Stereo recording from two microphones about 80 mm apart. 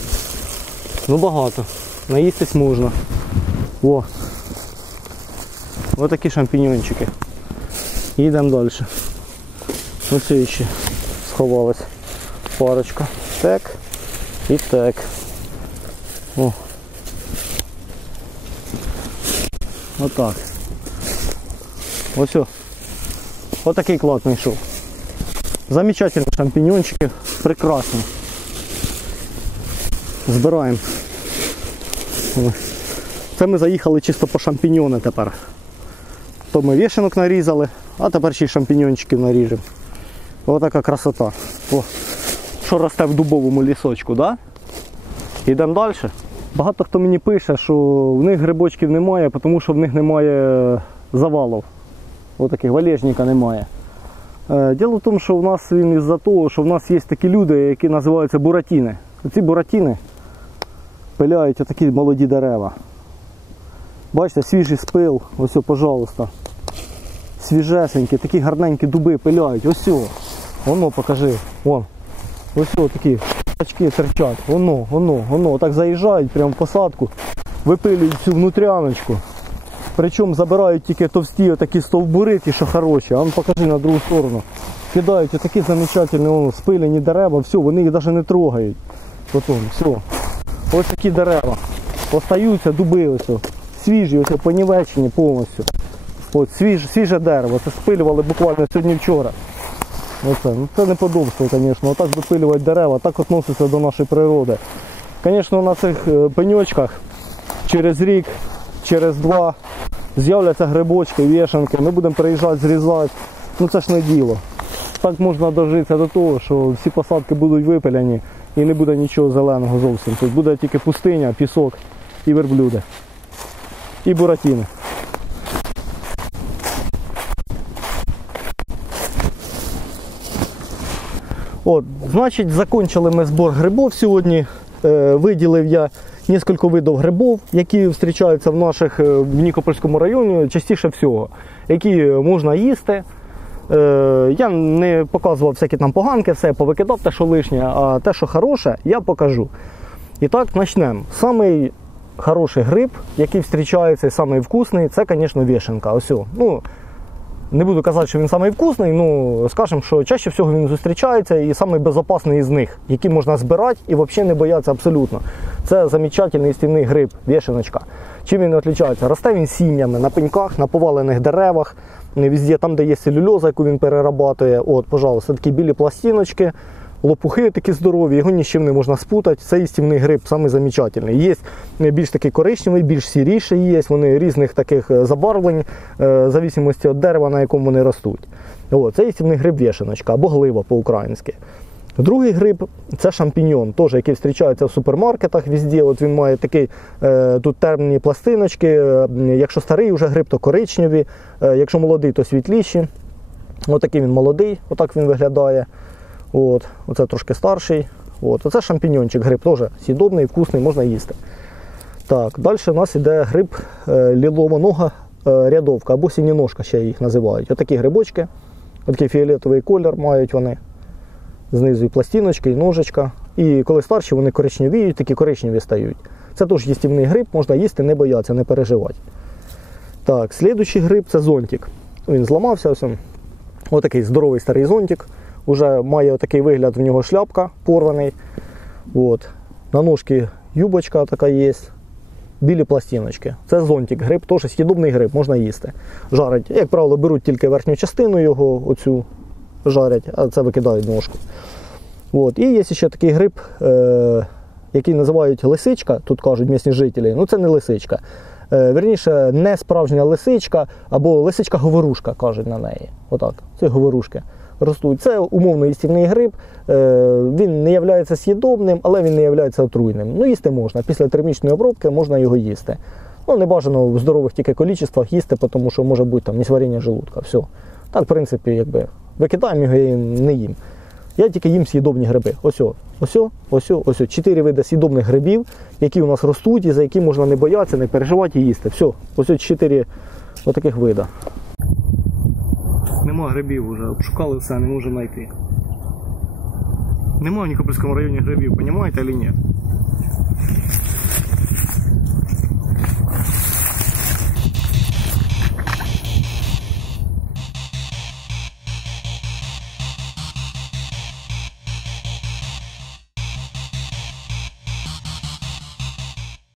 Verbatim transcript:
Ну багато. Наїстись можна. О! Ось такі шампіньончики. Їдемо далі. Оце ще сховалась парочка. Так і так. О. Отак. Ось о. Ось такий клад знайшов. Замечательні шампіньончики. Прекрасно. Збираємо. Це ми заїхали чисто по шампіньони тепер. То ми вішенок нарізали, а тепер ще й шампіньончиків наріжемо. Ось така красота. О, що росте в дубовому лісочку, да? Йдемо далі. Багато хто мені пише, що в них грибочків немає, тому що в них немає завалів. Ось таких, валежника немає. Діло в тому, що в нас він із-за того, що в нас є такі люди, які називаються буратіни. Оці буратіни пиляють отакі молоді дерева. Бачите, свіжий спил, ось, пожалуйста. Свіжесенькі, такі гарненькі дуби пиляють, ось. Воно, покажи, вон. Ось такі очки торчать, воно, воно, воно. Так заїжджають прямо в посадку, випилюють цю внутряночку. Причому забирають тільки товсті отакі стовбури, ті, що хороші. А ну покажи на другу сторону. Кидають отакі замечательні, воно, спилені дерева, все, вони їх навіть не трогають. Потім, все. Ось такі дерева. Остаються дуби ось. Свіжі, ось понівечені повністю. От, свіж, свіже дерево. Це спилювали буквально сьогодні-вчора. Оце. Ну, це неподобство, звісно. Отак випилювати дерева, так відноситься до нашої природи. Звісно, на цих пеньочках через рік, через два з'являться грибочки, вішанки. Ми будемо приїжджати, зрізати. Ну це ж не діло. Так можна дожитися до того, що всі посадки будуть випиляні і не буде нічого зеленого зовсім. Тут буде тільки пустиня, пісок і верблюди. І буратіни. От, значить, закінчили ми збір грибів сьогодні. Е, виділив я кілька видів грибів, які зустрічаються в наших, в Нікопольському районі, частіше всього, які можна їсти. Е, я не показував всякі там поганки, все, повикидав те, що лишнє, а те, що хороше, я покажу. І так, почнемо. Самий хороший гриб, який зустрічається і самий вкусний, це, звісно, вішенка. Ось. Ну, не буду казати, що він самий вкусний, ну, скажемо, що чаще всього він зустрічається і самий безпечний із них, які можна збирати і взагалі не боятися абсолютно. Це замечательний стільний гриб, вішеночка. Чим він відрізняється? Росте він сім'ями на пеньках, на повалених деревах, везде, там, де є целюльоза, яку він перерабатує. От, пожалуйста, такі білі пластиночки, лопухи такі здорові, його ні з чим не можна спутати. Це їстівний гриб, самий замечательний. Є більш такий коричневий, більш сіріший є, вони різних таких забарвлень, в залежності від дерева, на якому вони ростуть. От, це їстівний гриб вішеночка, або глива по-українськи. Другий гриб – це шампіньон, теж, який зустрічається в супермаркетах везде. От він має такий, е, тут темні пластиночки, е, якщо старий вже гриб, то коричневі, е, якщо молодий, то світліші. Ось такий він молодий, отак він виглядає. От, оце трошки старший. От, оце шампіньончик, гриб теж сідобний, вкусний, можна їсти. Так, далі у нас іде гриб е, ліловонога е, рядовка, або синіножка ще їх називають. Ось такі грибочки, ось такий фіолетовий колір мають вони. Знизу і пластиночки, і ножичка. І коли старші, вони коричневіють, такі коричневі стають. Це теж їстівний гриб, можна їсти, не боятися, не переживати. Так, слідуючий гриб – це зонтик. Він зламався, ось він. Ось такий здоровий старий зонтик. Уже має такий вигляд, в нього шляпка порваний. От. На ножки юбочка така є. Білі пластиночки. Це зонтик, гриб, теж съїдобний гриб, можна їсти. Жарять. Як правило, беруть тільки верхню частину його, оцю. Жарять, а це викидають ножку. От. І є ще такий гриб, е, який називають лисичка, тут кажуть місцеві жителі. Ну це не лисичка. Е, верніше, не справжня лисичка, або лисичка-говорушка, кажуть на неї. Отак, ці говорушки ростуть. Це умовно їстівний гриб, е, він не є съїдобним, але він не є отруйним. Ну їсти можна, після термічної обробки можна його їсти. Ну не бажано в здорових тільки кількостях їсти, тому що може бути там несваріння желудка, все. Так, в принципі, якби. Викидаємо його, я не їм. Я тільки їм съїдобні гриби. Ось, ось, ось, ось, чотири види съїдобних грибів, які у нас ростуть і за які можна не боятися, не переживати і їсти. Все, ось чотири отаких вида. Нема грибів вже, обшукали все, не можемо знайти. Нема в Нікопольському районі грибів, розумієте, чи ні?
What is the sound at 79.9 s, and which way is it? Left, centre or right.
Speech, right.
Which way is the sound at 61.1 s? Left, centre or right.
Right.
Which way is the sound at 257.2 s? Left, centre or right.
Centre.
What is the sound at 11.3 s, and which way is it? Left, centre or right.
Speech, centre.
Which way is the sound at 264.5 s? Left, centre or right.
Centre.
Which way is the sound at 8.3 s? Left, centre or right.
Centre.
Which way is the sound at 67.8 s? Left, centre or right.
Right.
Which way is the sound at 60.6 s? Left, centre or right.
Right.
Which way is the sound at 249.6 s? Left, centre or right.
Centre.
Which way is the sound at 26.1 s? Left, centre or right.
Right.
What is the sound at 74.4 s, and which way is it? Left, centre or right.
Speech, right.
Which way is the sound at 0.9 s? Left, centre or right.
Right.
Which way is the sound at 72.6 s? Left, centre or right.
Right.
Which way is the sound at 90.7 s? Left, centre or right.
Right.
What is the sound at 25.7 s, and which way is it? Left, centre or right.
Speech, centre.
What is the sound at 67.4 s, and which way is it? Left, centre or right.
Speech, right.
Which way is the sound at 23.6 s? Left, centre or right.
Centre.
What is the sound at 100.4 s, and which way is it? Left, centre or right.
Speech, right.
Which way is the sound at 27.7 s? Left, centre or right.
Right.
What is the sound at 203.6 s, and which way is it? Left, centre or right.
Speech, centre.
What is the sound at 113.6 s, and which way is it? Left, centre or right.
Speech, right.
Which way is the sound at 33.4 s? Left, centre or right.
Centre.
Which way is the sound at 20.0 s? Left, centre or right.
Centre.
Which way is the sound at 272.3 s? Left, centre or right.
Centre.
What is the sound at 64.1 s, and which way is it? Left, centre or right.
Speech, right.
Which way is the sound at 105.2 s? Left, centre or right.
Right.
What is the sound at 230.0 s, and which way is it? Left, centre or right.
Speech, centre.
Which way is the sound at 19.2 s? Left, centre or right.
Right.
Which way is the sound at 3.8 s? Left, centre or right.
Right.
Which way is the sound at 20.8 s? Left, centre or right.
Right.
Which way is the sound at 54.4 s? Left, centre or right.
Right.